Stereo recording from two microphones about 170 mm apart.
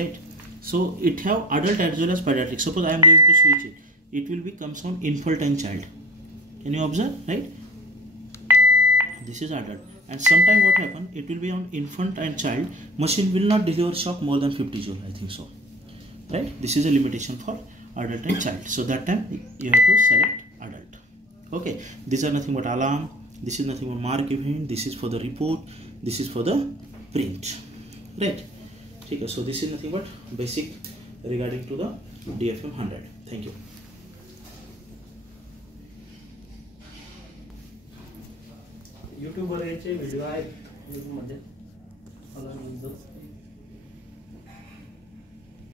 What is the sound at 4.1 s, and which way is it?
Speech, 50° right (ahead or behind).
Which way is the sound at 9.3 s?
45° right (ahead or behind).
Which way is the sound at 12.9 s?
35° right (ahead or behind).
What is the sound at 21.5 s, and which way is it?
Speech, 45° right (ahead or behind).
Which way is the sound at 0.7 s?
55° right (ahead or behind).